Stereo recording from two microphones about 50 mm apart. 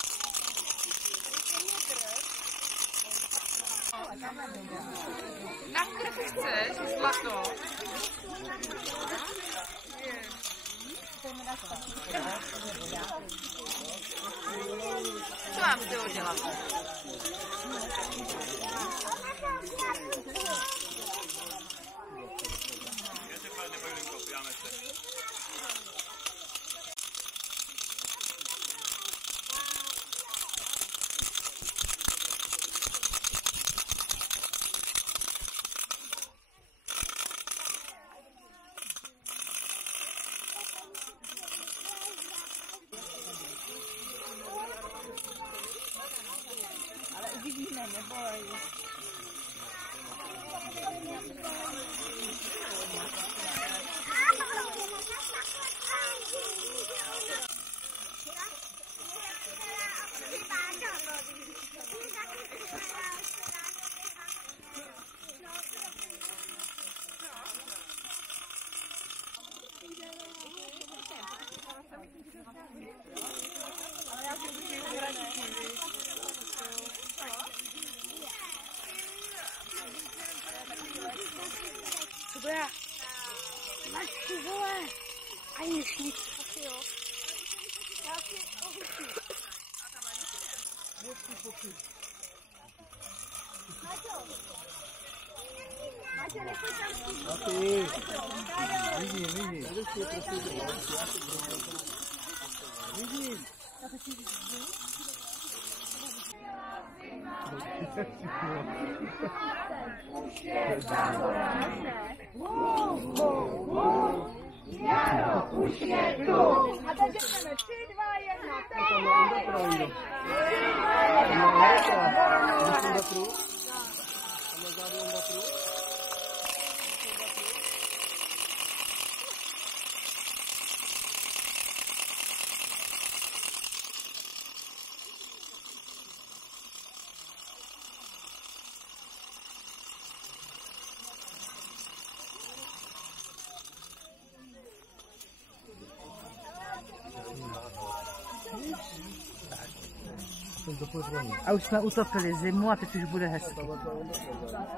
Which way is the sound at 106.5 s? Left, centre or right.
Centre.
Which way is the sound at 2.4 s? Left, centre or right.
Right.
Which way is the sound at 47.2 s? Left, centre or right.
Right.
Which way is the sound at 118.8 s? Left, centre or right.
Right.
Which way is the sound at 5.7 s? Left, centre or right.
Centre.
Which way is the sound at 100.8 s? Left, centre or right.
Centre.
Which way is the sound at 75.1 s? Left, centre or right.
Right.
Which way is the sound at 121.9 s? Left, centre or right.
Left.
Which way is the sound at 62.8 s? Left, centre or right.
Right.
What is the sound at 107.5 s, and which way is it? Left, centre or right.
Chatter, centre.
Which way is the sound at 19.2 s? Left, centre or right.
Centre.